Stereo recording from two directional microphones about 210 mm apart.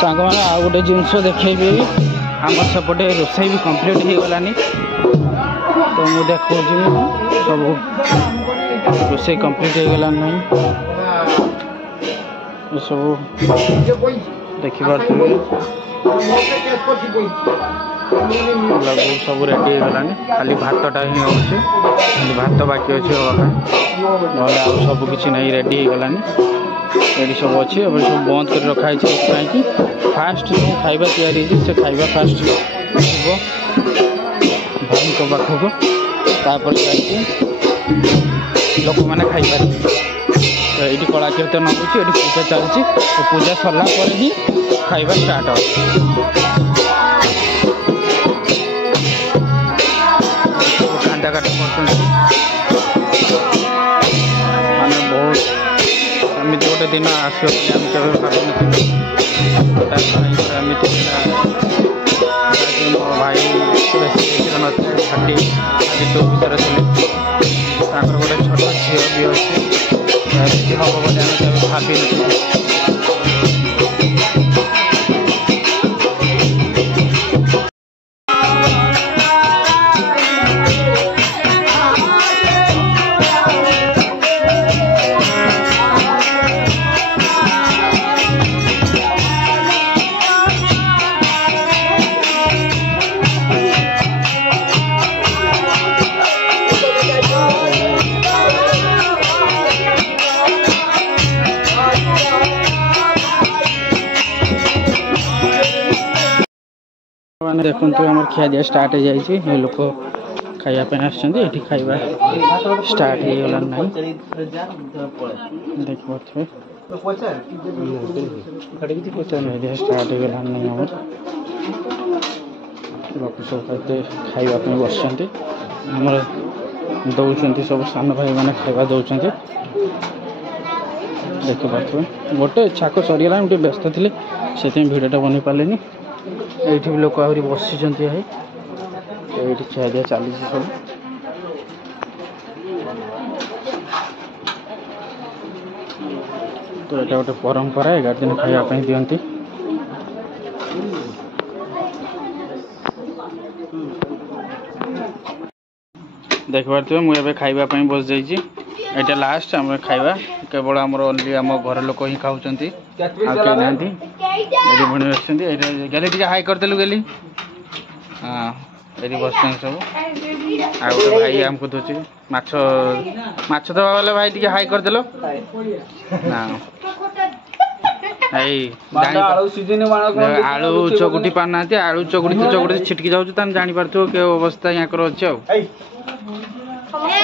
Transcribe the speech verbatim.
सांग मैंने आ गोटे जिनस देखेबी आम सेपटे रोसई भी कंप्लीट हो गलानी तो मुझे देखा सब रोसई कंप्लीट हो गला नहीं सब देखिपे सब रेडी हो गलानी खाली भातटा ही हो भात बाकी अच्छे हाँ ना सब किसी नहीं रेडी हो गलानी रेडी सब अच्छे सब बंद कर रखाई कहीं फास्ट जो खाइबा तैयारी से खाइबा फास्ट भाई पाखक तापर जाकि लोक मैंने खाइपारे तो ये कला कीर्तन हो पूजा चलती तो पूजा सरला ही खाइबा स्टार्ट हो कांदा काट माने बहुत एमती गोटे दिन आसो भाई थर्टी थर्टी टू भर थे गोटे छोट झील भी अच्छे हम बोले भाभी मैंने देखो आम खिया दिया स्टार्ट हो जाए लोक खाइबा आसछन्ती एठी खाइबा स्टार्ट हो गला नहीं देख पाथे स्टार्ट हो गला नहीं हम लोक सब खाइबा बसछन्ती हमर दौरान सब सान भाई मैंने खाइबा दौरान देख पाथे गोटे छाक सरीगला गोटे व्यस्त थी से भिडियोटा बन पारे ये भी लोक आहरी बसी है ये खिया दिया चली सब तो यहाँ गोटे परंपरा एगार दिन खाइबा दिखती देख पारे मुझे खाइबा बस जाइए यहाँ लास्ट आम खाइबा केवल आमर ओनली आम घर लोक ही खाऊँ ये भणी बस गली टी हाई करदेलु गली हाँ ये बस सब आ भाई आमको दूसरी माछ माछ दवा वाले भाई टी हाई करदेल आलू चकुटी पाना आलू चकुटी चकुटी छिटकी जाऊँ जानी पार्थ के अवस्था यहाँ अच्छे आ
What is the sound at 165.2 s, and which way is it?
Speech, 10° right (ahead or behind).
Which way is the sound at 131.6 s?
20° right (ahead or behind).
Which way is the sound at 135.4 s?
15° right (ahead or behind).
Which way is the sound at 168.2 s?
5° right (ahead or behind).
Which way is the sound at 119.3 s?
15° right (ahead or behind).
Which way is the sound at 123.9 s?
20° right (ahead or behind).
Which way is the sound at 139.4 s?
15° right (ahead or behind).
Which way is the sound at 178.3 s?
5° right (ahead or behind).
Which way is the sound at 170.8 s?
10° right (ahead or behind).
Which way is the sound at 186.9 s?
15° right (ahead or behind).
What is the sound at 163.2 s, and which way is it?
A man's voice, 20° right (ahead or behind).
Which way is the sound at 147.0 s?
20° right (ahead or behind).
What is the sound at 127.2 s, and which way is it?
Speech, 15° right (ahead or behind).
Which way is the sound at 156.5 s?
5° right (ahead or behind).